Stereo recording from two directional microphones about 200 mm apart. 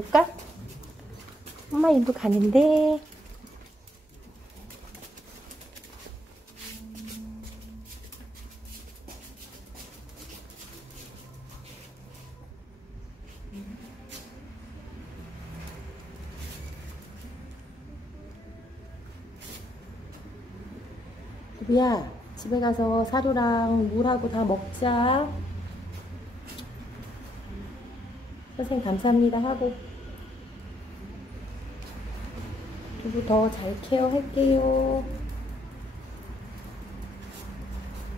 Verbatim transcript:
볼까? 엄마 일부 가는데. 루비야, 집에 가서 사료랑 물하고 다 먹자. 선생님 감사합니다 하고 두부 더 잘 케어할게요.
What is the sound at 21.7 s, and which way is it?
A woman's voice, 20° left (ahead or behind).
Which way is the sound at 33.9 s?
25° left (ahead or behind).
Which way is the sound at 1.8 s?
Centre (ahead or behind).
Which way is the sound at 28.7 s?
25° left (ahead or behind).